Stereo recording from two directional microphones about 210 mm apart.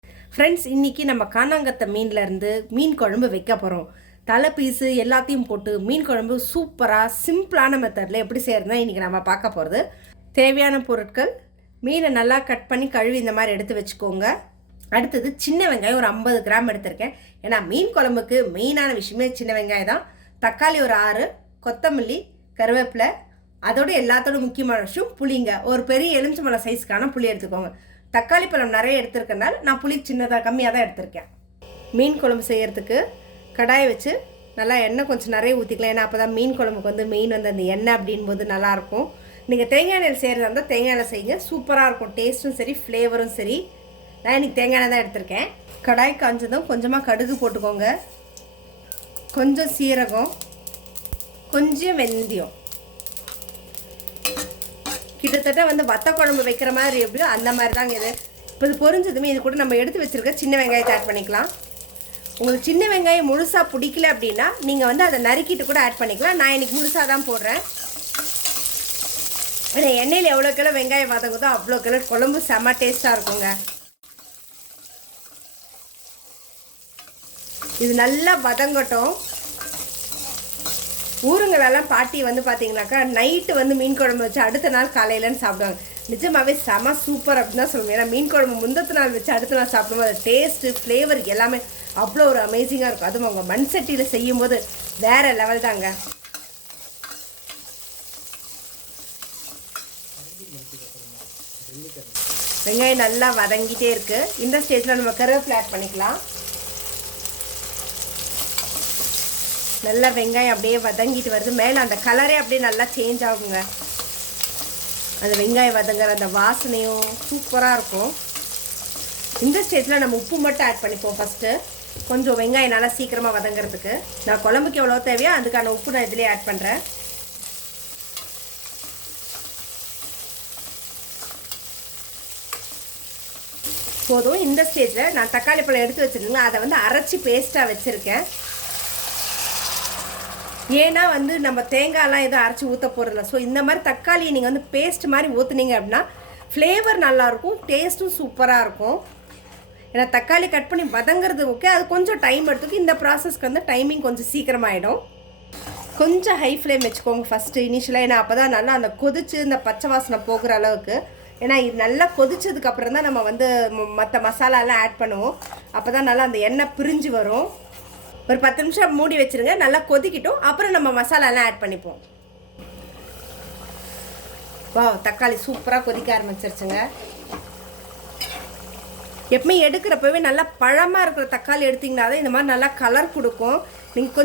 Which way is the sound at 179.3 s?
55° right (ahead or behind).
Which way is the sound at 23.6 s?
50° right (ahead or behind).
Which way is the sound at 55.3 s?
45° right (ahead or behind).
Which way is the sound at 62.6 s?
45° right (ahead or behind).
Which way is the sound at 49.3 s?
45° right (ahead or behind).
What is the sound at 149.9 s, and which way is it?
A woman's voice, 50° right (ahead or behind).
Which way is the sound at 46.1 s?
45° right (ahead or behind).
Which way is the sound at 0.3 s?
45° right (ahead or behind).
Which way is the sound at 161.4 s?
40° right (ahead or behind).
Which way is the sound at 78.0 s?
45° right (ahead or behind).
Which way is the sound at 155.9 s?
40° right (ahead or behind).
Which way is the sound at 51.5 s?
40° right (ahead or behind).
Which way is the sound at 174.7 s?
50° right (ahead or behind).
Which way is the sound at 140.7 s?
45° right (ahead or behind).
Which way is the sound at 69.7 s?
45° right (ahead or behind).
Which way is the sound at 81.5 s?
45° right (ahead or behind).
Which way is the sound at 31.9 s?
45° right (ahead or behind).